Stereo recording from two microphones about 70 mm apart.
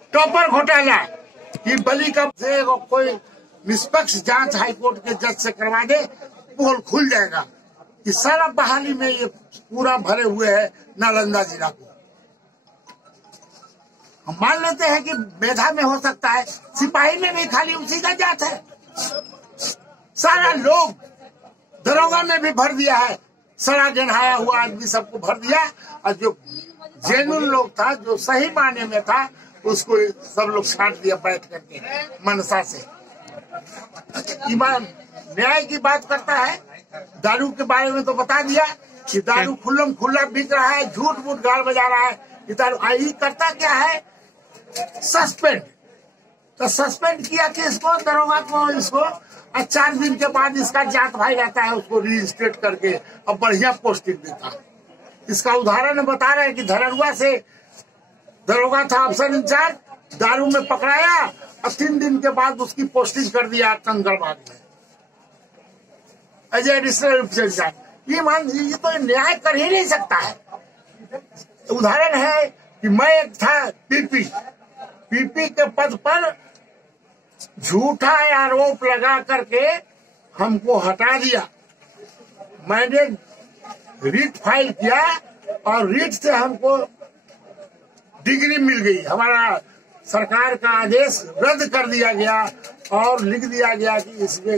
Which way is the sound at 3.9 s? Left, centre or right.
Centre.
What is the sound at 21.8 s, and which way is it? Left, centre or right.
A woman's voice, right.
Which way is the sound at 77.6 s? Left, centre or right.
Right.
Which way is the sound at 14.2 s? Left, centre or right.
Right.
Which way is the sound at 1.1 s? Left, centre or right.
Centre.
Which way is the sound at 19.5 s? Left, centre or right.
Right.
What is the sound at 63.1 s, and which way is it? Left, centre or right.
A man's voice, right.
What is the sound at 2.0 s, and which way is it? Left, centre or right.
A man's voice, right.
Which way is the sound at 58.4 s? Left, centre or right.
Right.